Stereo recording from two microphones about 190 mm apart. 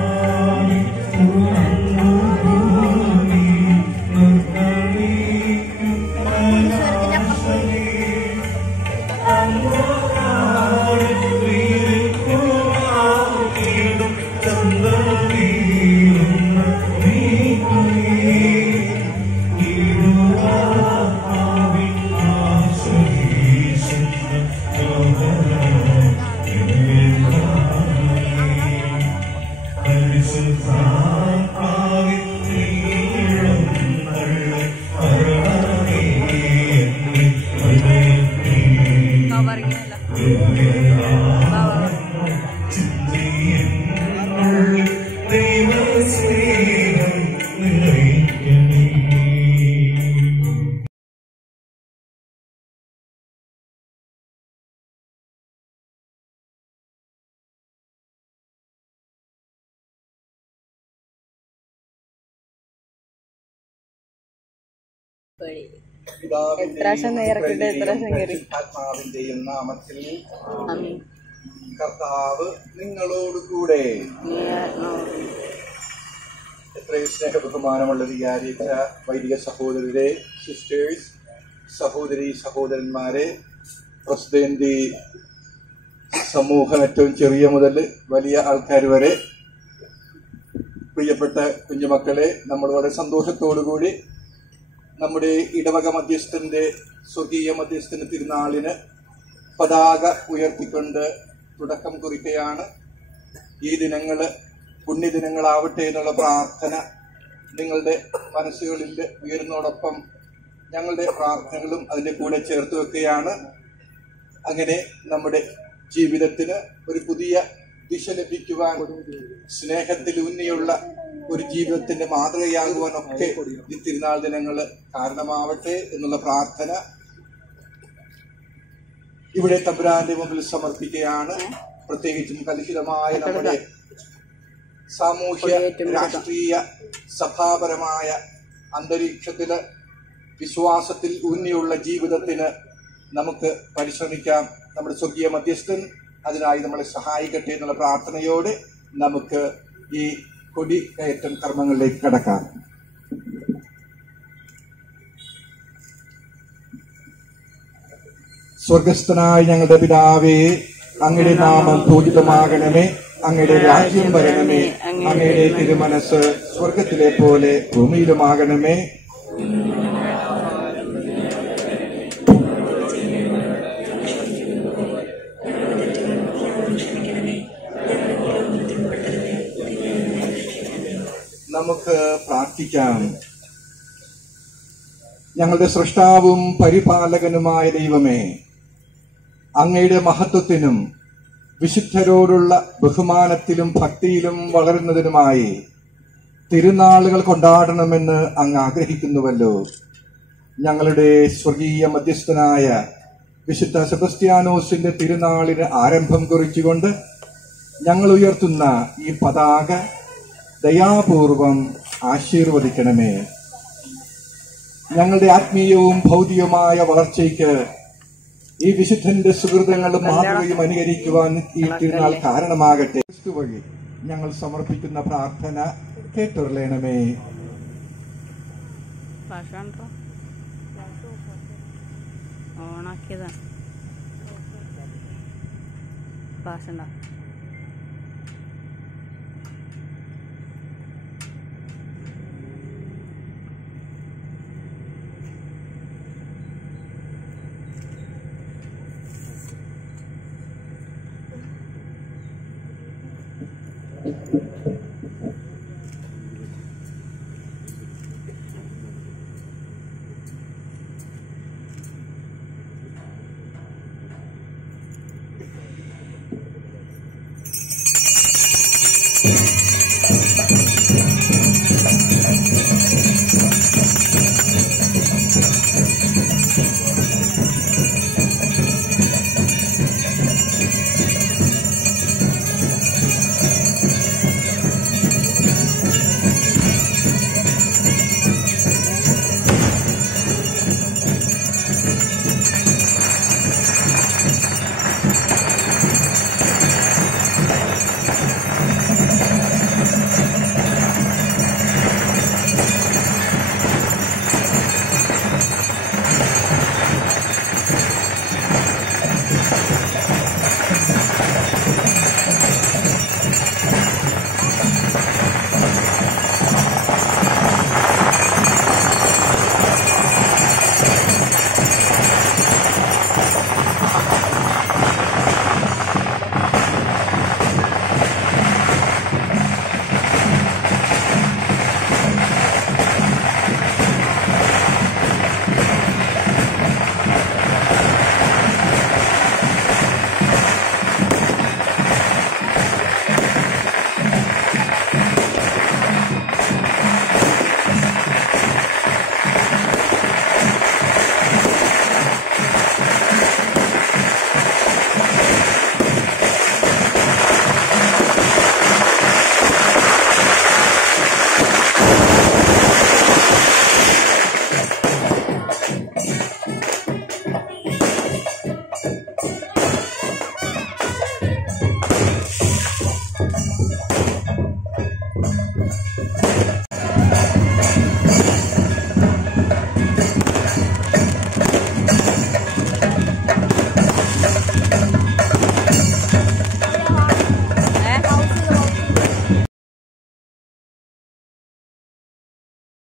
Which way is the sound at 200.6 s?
20° right (ahead or behind).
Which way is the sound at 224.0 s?
10° right (ahead or behind).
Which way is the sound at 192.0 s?
15° right (ahead or behind).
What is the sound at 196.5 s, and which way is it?
A man's voice, 15° right (ahead or behind).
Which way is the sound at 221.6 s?
10° left (ahead or behind).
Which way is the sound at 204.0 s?
20° right (ahead or behind).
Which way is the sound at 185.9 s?
10° right (ahead or behind).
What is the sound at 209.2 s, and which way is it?
Speech, 15° right (ahead or behind).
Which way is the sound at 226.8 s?
10° right (ahead or behind).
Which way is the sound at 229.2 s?
5° left (ahead or behind).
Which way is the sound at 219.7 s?
15° left (ahead or behind).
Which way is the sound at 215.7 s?
20° right (ahead or behind).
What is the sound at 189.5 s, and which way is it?
A man's voice, 25° right (ahead or behind).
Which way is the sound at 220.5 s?
10° right (ahead or behind).